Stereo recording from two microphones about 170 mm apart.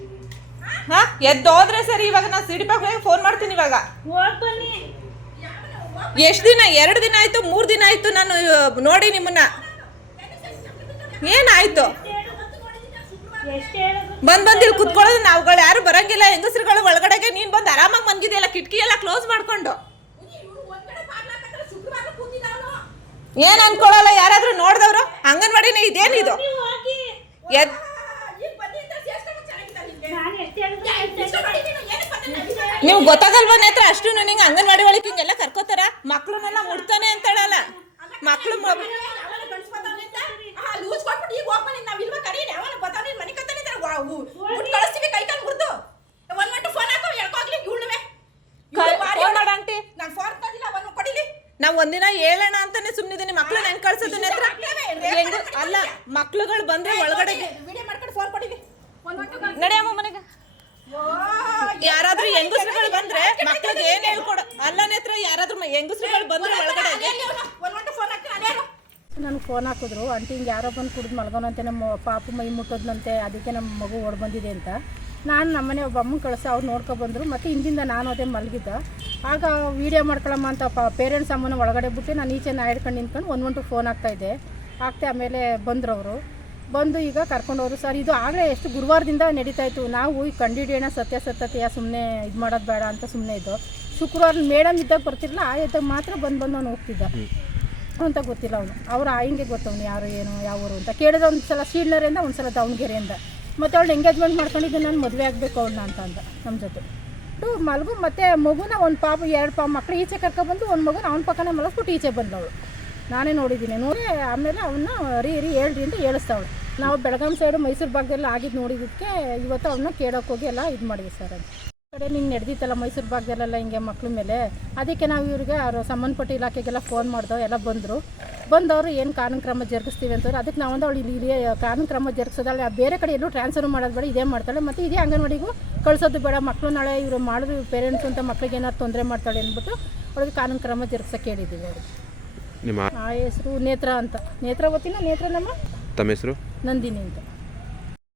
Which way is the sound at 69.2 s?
25° left (ahead or behind).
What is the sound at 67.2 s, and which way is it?
Chuckle, 5° left (ahead or behind).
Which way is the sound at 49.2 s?
25° left (ahead or behind).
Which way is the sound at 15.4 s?
60° left (ahead or behind).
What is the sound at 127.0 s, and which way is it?
Speech, 25° left (ahead or behind).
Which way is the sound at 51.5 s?
50° left (ahead or behind).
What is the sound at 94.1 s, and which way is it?
Speech, 15° left (ahead or behind).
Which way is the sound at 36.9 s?
35° left (ahead or behind).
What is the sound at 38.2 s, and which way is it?
Speech, 55° left (ahead or behind).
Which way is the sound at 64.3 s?
40° left (ahead or behind).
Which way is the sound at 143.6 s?
30° left (ahead or behind).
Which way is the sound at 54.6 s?
5° left (ahead or behind).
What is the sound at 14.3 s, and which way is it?
A woman's voice, 60° left (ahead or behind).